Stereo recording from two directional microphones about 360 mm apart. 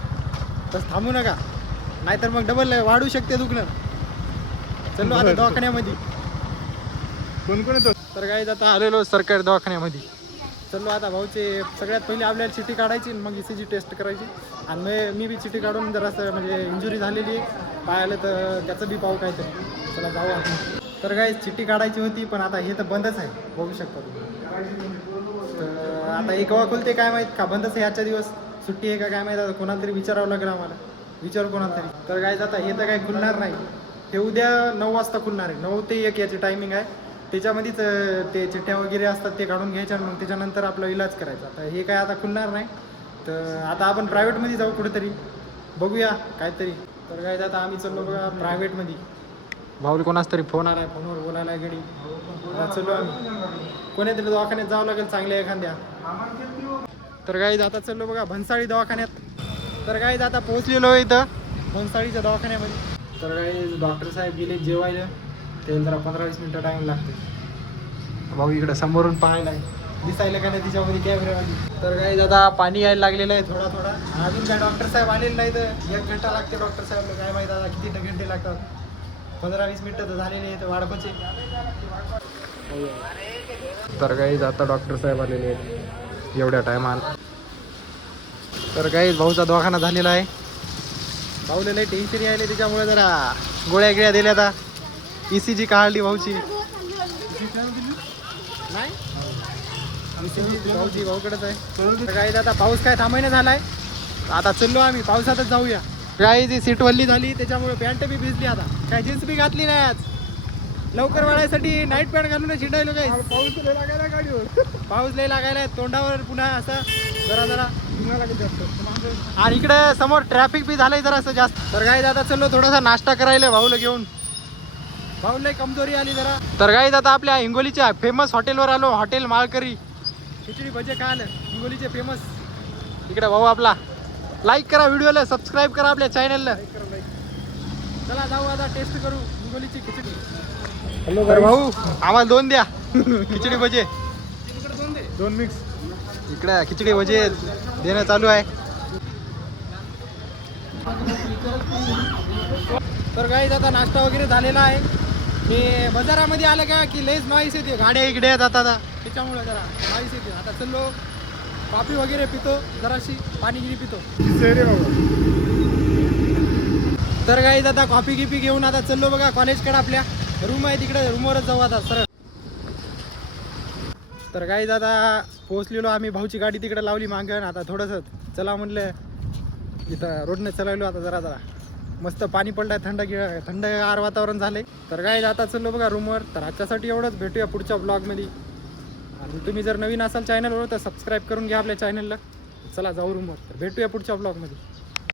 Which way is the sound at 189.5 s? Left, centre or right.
Centre.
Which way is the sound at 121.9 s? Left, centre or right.
Centre.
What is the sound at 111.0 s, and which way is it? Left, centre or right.
Speech, centre.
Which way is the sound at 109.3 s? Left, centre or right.
Centre.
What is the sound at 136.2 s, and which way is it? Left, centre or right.
Speech, centre.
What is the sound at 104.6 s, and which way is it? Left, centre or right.
Speech, centre.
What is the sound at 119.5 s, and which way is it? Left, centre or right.
Speech, centre.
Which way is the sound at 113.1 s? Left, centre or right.
Left.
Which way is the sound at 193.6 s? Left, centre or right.
Centre.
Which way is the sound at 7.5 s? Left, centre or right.
Left.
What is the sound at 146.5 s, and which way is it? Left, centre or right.
Speech, centre.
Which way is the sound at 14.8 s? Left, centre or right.
Centre.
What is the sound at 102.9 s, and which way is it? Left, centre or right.
Speech, centre.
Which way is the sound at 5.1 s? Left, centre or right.
Left.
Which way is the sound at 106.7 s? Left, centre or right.
Centre.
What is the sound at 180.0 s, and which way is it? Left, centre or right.
Speech, centre.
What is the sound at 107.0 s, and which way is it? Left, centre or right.
Speech, left.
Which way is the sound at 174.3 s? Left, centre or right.
Centre.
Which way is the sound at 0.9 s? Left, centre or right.
Centre.